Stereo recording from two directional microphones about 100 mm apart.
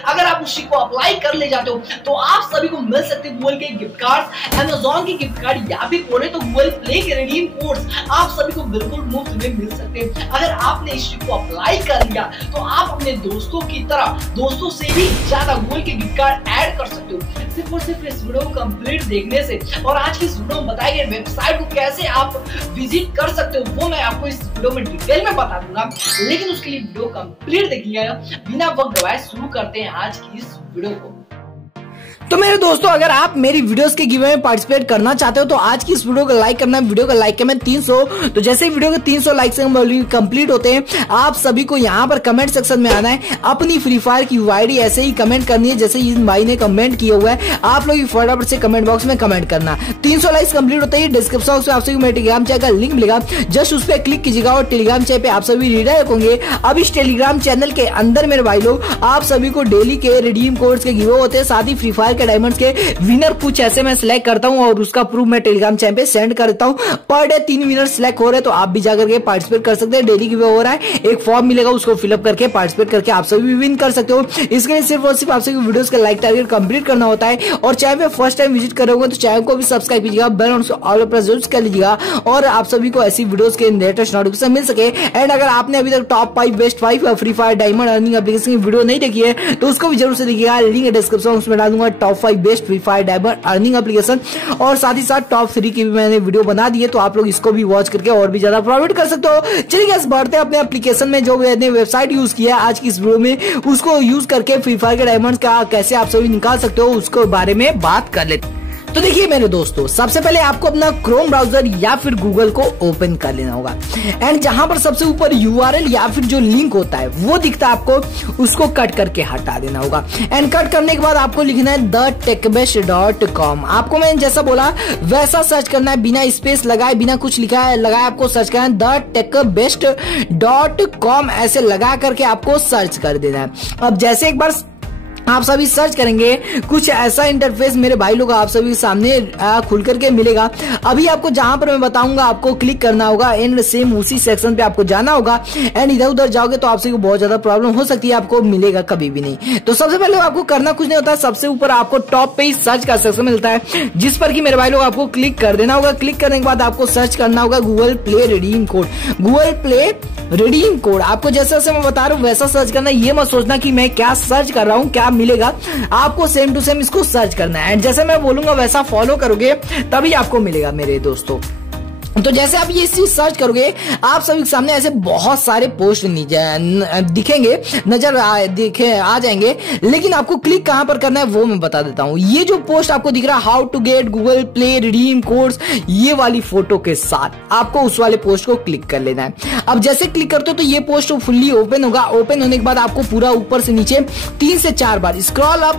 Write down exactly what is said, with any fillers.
अगर आप उसी को अप्लाई कर ले जाते हो तो आप सभी को मिल सकते हैं गूगल के गिफ्ट कार्ड्स, अमेज़न के गिफ्ट कार्ड या फिर बोले तो गूगल प्ले के रिडीम कोड्स आप सभी को बिल्कुल मुफ्त में मिल सकते हैं। अगर आपने इस ट्रिक को अप्लाई कर लिया तो आप अपने दोस्तों की तरह दोस्तों से भी ज्यादा गूगल के गिफ्ट कार्ड ऐड कर सकते हो सिर्फ और सिर्फ इस वीडियो को कंप्लीट देखने से। और आज की इस वीडियो में बताए गए वेबसाइट को कैसे आप विजिट कर सकते हो वो मैं आपको इस वीडियो में डिटेल में बता दूंगा, लेकिन उसके लिए वीडियो कंप्लीट देखिएगा। बिना वक्त गवाए शुरू करते हैं आज की इस वीडियो को। तो मेरे दोस्तों, अगर आप मेरी वीडियोस के गिव में पार्टिसिपेट करना चाहते हो तो आज की इस वीडियो को लाइक करना है। वीडियो को लाइक करना तीन सौ, तो जैसे ही वीडियो के तीन सौ लाइक से कंप्लीट होते हैं आप सभी को यहाँ पर कमेंट सेक्शन में आना है, अपनी फ्री फायर की यूआईडी ऐसे ही कमेंट करनी है जैसे इन भाई ने कमेंट किया हुआ है। आप लोग फटाफट से कमेंट बॉक्स में कमेंट करना। तीन सौ लाइक्स कंप्लीट होते ही डिस्क्रिप्शन बॉक्स में आप सभी मेरे टेलीग्राम चैनल का लिंक मिलेगा, जस्ट उस पर क्लिक कीजिएगा और टेलीग्राम चैनल पे आप सभी रीडायरेक्ट होंगे। अब इस टेलीग्राम चैनल के अंदर मेरे भाई लोग आप सभी को डेली के रिडीम कोड्स के गिव होते हैं, साथ ही फ्री फायर के डायमंड्स के विनर कुछ ऐसे मैं सिलेक्ट करता हूं और उसका प्रूफ मैं टेलीग्राम चैनल पे सेंड करता हूं। पर डे तीन विनर सिलेक्ट हो रहे हैं तो आप भी जाकर के पार्टिसिपेट कर सकते हैं। डेली गिव हो रहा है, एक फॉर्म मिलेगा उसको फिलअप करके पार्टिसिपेट करके आप सभी विन कर सकते हो। इसके लिए सिर्फ और सिर्फ आप सभी वीडियोस का लाइक टारगेट कंप्लीट करना होता है। और चैनल पे फर्स्ट टाइम विजिट कर रहे होंगे तो चैनल को भी सब्सक्राइब कीजिएगा, बेल आइकन को ऑल पर जरूर कर लीजिएगा और आप सभी को ऐसी वीडियोस के लेटेस्ट नोटिफिकेशन मिल सके। एंड अगर आपने अभी तक top five best five free fire diamond earning application की वीडियो नहीं देखी है तो उसको भी जरूर से देखिएगा, लिंक डिस्क्रिप्शन में डाल दूंगा। Top five best free fire diamond earning application और साथ ही साथ टॉप थ्री की भी मैंने वीडियो बना दी है, तो आप लोग इसको भी वॉच करके और भी ज्यादा प्रॉफिट कर सकते हो। चलिए गाइस बढ़ते हैं अपने एप्लीकेशन में। जो मैंने वेबसाइट यूज किया है आज की इस वीडियो में उसको यूज करके फ्री फायर के डायमंड्स का कैसे आप सभी निकाल सकते हो उसके बारे में बात कर लेते हैं। तो देखिए मेरे दोस्तों, सबसे पहले आपको अपना क्रोम ब्राउजर या फिर गूगल को ओपन कर लेना होगा एंड जहां पर सबसे ऊपर यूआरएल या फिर जो लिंक होता है वो दिखता है आपको, उसको कट करके हटा देना होगा। एंड कट करने के बाद आपको लिखना है द टेकबेस्ट डॉट कॉम। आपको मैंने जैसा बोला वैसा सर्च करना है, बिना स्पेस लगाए बिना कुछ लिखा है लगाए आपको सर्च करना है द टेकबेस्ट डॉट कॉम, ऐसे लगा करके आपको सर्च कर देना है। अब जैसे एक बार आप सभी सर्च करेंगे कुछ ऐसा इंटरफेस मेरे भाई लोग आप सभी सामने खुल करके मिलेगा। अभी आपको जहां पर मैं बताऊंगा आपको क्लिक करना होगा एंड सेम उसी सेक्शन पे आपको जाना होगा। एंड इधर उधर जाओगे तो आप सभी को बहुत ज्यादा प्रॉब्लम हो सकती है, आपको मिलेगा कभी भी नहीं। तो सबसे पहले आपको करना कुछ नहीं होता, सबसे ऊपर आपको टॉप पे ही सर्च का सेक्शन मिलता है जिस पर कि मेरे भाई लोग आपको क्लिक कर देना होगा। क्लिक करने के बाद आपको सर्च करना होगा Google play redeem code. Google play redeem code आपको जैसे जैसे मैं बता रहा हूँ वैसा सर्च करना, ये मत सोचना कि मैं क्या सर्च कर रहा हूँ क्या मिलेगा, आपको सेम टू सेम इसको सर्च करना है एंड जैसे मैं बोलूंगा वैसा फॉलो करोगे तभी आपको मिलेगा मेरे दोस्तों। तो जैसे आप ये चीज सर्च करोगे आप सभी के सामने ऐसे बहुत सारे पोस्ट दिखेंगे, नजर आ, दिखे आ जाएंगे, लेकिन आपको क्लिक कहां पर करना है वो मैं बता देता हूं। ये जो पोस्ट आपको दिख रहा है how to get Google play redeem codes, ये वाली फोटो के साथ आपको उस वाले पोस्ट को क्लिक कर लेना है। अब जैसे क्लिक करते हो तो ये पोस्ट फुल्ली ओपन होगा। ओपन होने के बाद आपको पूरा ऊपर से नीचे तीन से चार बार स्क्रॉल अप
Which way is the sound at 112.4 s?
35° left (ahead or behind).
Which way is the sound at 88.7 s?
15° left (ahead or behind).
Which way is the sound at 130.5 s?
45° left (ahead or behind).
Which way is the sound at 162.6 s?
15° left (ahead or behind).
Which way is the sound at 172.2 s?
50° left (ahead or behind).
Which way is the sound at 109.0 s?
25° left (ahead or behind).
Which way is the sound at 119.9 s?
30° left (ahead or behind).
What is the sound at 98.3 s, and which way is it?
Speech, 20° left (ahead or behind).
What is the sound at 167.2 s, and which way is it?
Speech, 20° left (ahead or behind).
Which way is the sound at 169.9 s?
15° left (ahead or behind).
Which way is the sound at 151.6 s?
20° left (ahead or behind).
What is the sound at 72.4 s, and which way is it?
Speech, 30° left (ahead or behind).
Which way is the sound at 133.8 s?
30° left (ahead or behind).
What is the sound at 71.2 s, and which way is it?
A man's voice, 10° left (ahead or behind).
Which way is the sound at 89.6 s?
30° left (ahead or behind).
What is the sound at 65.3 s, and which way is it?
Speech, 25° left (ahead or behind).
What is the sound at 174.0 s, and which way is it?
Speech, 35° left (ahead or behind).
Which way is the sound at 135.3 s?
35° left (ahead or behind).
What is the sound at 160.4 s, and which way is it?
Speech, 45° left (ahead or behind).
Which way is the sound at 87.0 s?
35° left (ahead or behind).